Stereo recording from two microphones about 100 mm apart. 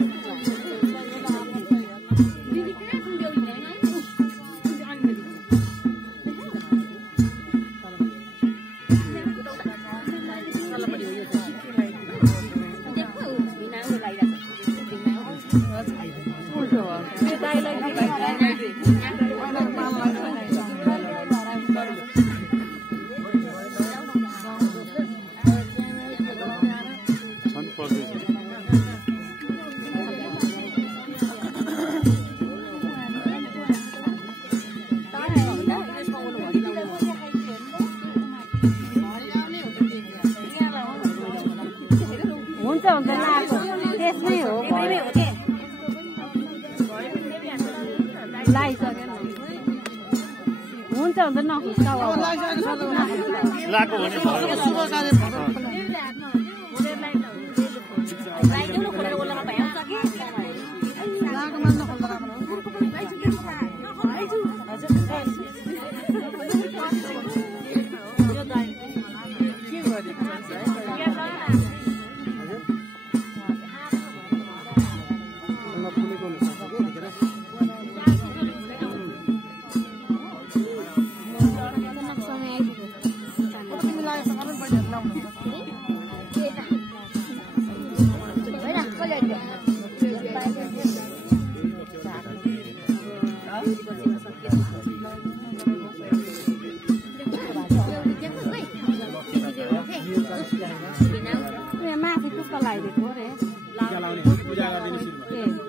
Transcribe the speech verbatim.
Memang itu kalau itu deh. Kalau ini, puja kalau ini sih.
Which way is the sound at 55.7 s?
30° left (ahead or behind).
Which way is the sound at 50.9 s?
15° left (ahead or behind).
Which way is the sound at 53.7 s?
Centre (ahead or behind).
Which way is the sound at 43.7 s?
30° left (ahead or behind).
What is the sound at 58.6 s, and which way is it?
Music, 20° left (ahead or behind).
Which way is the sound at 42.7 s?
20° left (ahead or behind).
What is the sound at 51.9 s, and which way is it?
Speech, 10° left (ahead or behind).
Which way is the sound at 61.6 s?
Centre (ahead or behind).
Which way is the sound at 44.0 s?
20° left (ahead or behind).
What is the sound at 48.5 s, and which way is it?
Music, 5° left (ahead or behind).